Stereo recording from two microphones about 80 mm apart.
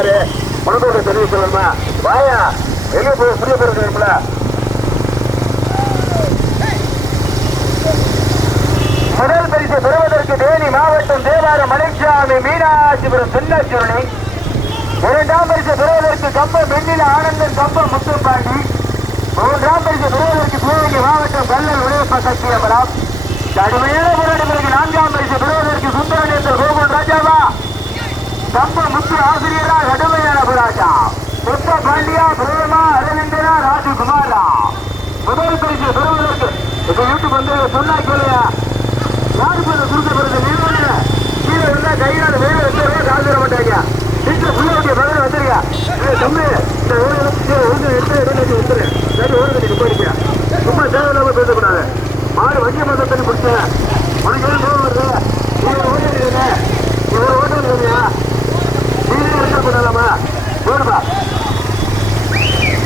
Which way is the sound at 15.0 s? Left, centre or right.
Centre.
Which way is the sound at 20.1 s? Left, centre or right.
Right.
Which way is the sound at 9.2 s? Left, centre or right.
Centre.